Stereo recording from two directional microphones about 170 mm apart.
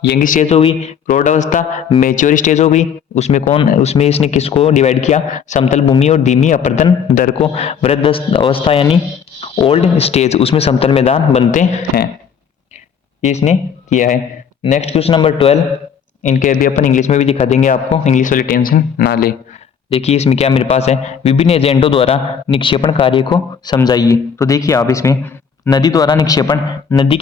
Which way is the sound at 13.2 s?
40° left (ahead or behind).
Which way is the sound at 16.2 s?
50° left (ahead or behind).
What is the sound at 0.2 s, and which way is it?
Speech, 50° left (ahead or behind).